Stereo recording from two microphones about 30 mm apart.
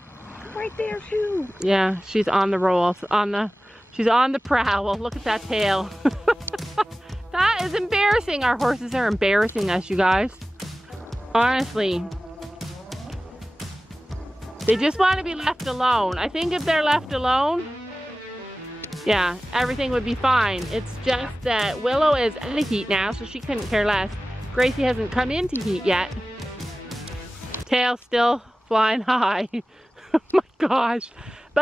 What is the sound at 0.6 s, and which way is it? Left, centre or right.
Speech, left.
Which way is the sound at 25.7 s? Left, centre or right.
Right.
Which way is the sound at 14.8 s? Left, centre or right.
Right.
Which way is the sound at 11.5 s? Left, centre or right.
Centre.